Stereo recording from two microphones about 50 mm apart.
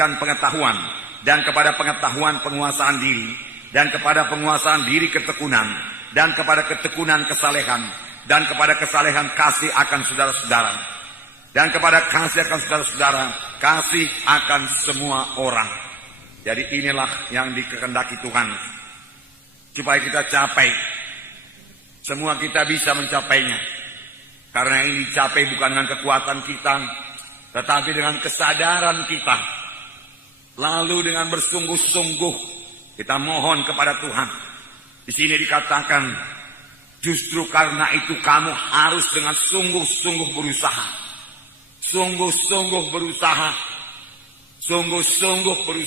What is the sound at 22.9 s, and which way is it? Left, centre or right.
A man's voice, right.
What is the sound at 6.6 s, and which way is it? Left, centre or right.
A man's voice, right.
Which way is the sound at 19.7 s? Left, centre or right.
Right.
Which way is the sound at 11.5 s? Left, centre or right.
Right.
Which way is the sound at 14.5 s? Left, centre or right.
Right.